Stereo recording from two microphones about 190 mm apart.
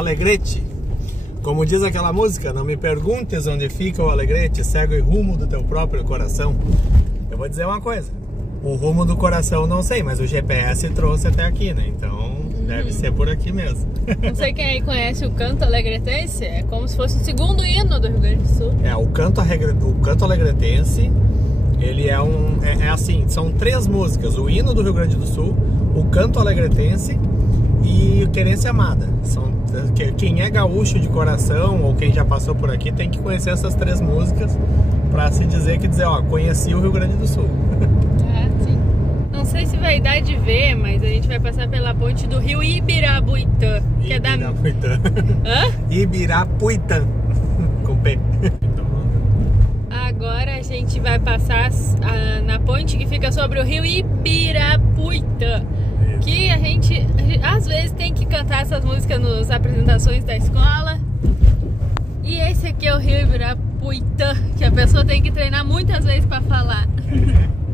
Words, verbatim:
Alegrete, como diz aquela música, não me perguntes onde fica o Alegrete, segue o rumo do teu próprio coração. Eu vou dizer uma coisa, o rumo do coração não sei, mas o G P S trouxe até aqui, né? Então hum. deve ser por aqui mesmo. Não sei quem aí conhece o canto alegretense, é como se fosse o segundo hino do Rio Grande do Sul. É, o canto, o canto alegretense, ele é um, é, é assim, são três músicas, o hino do Rio Grande do Sul, o canto alegretense e Querência Amada. São, quem é gaúcho de coração ou quem já passou por aqui tem que conhecer essas três músicas para se dizer que dizer, ó, conheci o Rio Grande do Sul. É, sim. Não sei se vai dar de ver, mas a gente vai passar pela ponte do rio Ibirapuitã, que Ibirapuitã. É da... Hã? Ibirapuitã, com P. Agora a gente vai passar a, na ponte que fica sobre o rio Ibirapuitã. Que a gente, a gente às vezes tem que cantar essas músicas nas apresentações da escola. E esse aqui é o rio Ibirapuitã, que a pessoa tem que treinar muitas vezes para falar.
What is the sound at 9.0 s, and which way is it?
Speech, 40° left (ahead or behind).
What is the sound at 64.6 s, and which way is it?
Speech, 5° right (ahead or behind).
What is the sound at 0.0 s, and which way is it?
Speech, 40° left (ahead or behind).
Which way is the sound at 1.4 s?
40° left (ahead or behind).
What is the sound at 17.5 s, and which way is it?
Speech, 5° left (ahead or behind).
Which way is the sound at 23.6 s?
35° left (ahead or behind).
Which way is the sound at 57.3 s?
25° right (ahead or behind).